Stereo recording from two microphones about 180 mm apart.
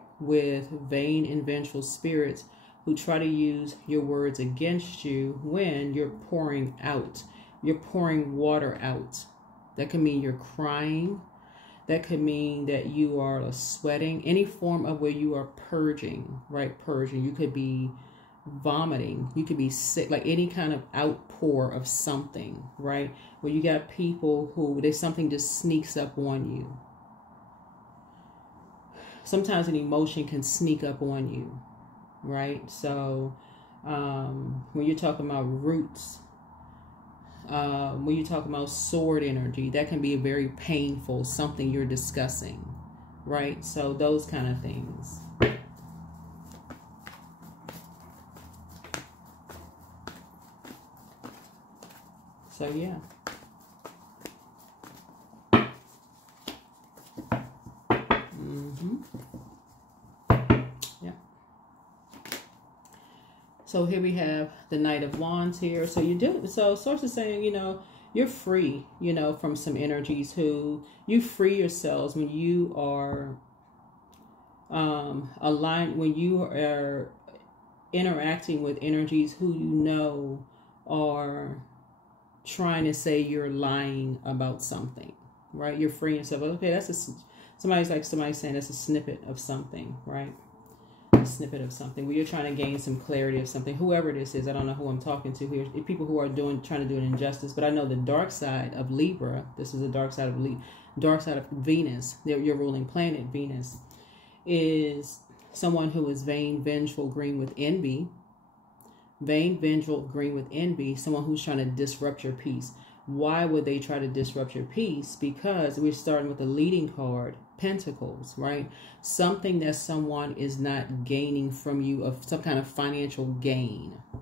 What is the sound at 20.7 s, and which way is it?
Speech, 50° left (ahead or behind).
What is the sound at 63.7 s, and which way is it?
Speech, 45° left (ahead or behind).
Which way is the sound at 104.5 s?
40° left (ahead or behind).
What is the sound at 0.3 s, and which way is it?
Speech, 45° left (ahead or behind).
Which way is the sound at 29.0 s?
45° left (ahead or behind).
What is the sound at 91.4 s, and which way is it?
Speech, 40° left (ahead or behind).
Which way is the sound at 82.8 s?
45° left (ahead or behind).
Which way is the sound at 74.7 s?
45° left (ahead or behind).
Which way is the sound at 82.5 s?
40° left (ahead or behind).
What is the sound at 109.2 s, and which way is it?
Speech, 45° left (ahead or behind).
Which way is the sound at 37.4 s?
45° left (ahead or behind).